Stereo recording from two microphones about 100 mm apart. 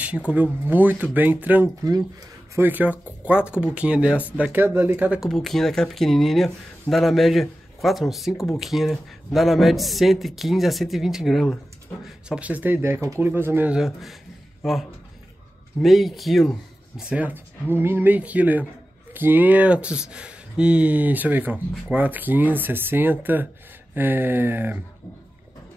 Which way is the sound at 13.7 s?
Centre (ahead or behind).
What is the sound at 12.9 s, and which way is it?
Speech, 30° right (ahead or behind).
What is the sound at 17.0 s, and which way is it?
Speech, 15° right (ahead or behind).